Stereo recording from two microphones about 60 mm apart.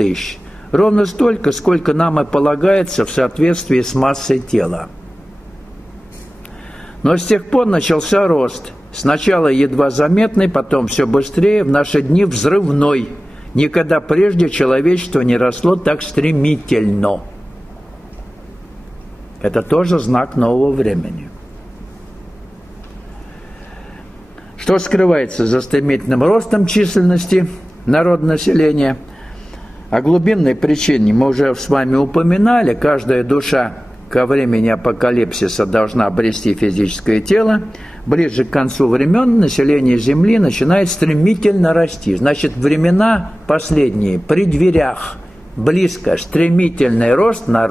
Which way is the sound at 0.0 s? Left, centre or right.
Centre.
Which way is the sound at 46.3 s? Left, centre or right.
Left.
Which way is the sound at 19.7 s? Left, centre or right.
Centre.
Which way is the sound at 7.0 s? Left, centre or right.
Centre.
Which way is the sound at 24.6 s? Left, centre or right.
Centre.